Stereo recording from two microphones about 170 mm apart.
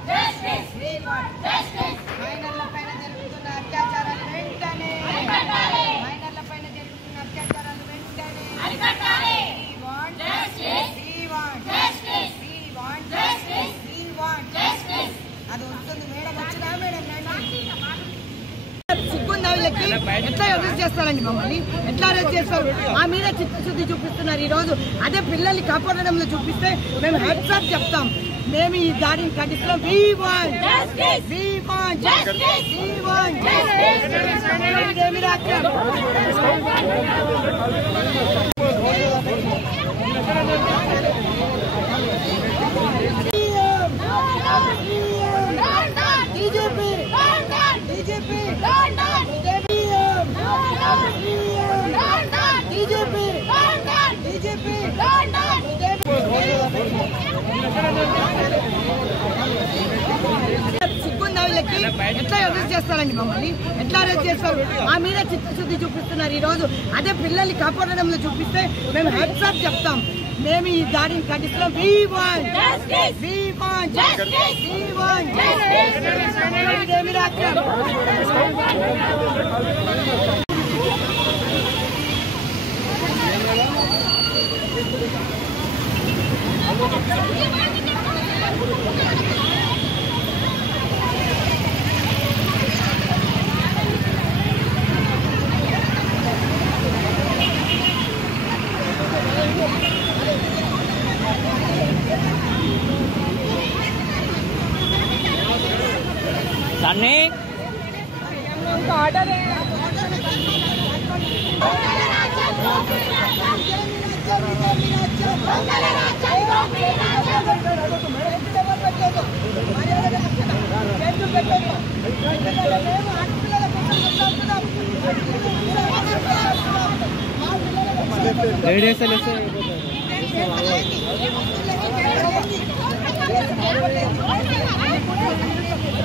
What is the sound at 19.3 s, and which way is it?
Vehicle, 5° left (ahead or behind).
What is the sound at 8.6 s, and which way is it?
Vehicle, centre (ahead or behind).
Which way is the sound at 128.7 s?
70° left (ahead or behind).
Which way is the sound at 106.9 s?
30° left (ahead or behind).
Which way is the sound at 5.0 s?
15° right (ahead or behind).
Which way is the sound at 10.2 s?
5° left (ahead or behind).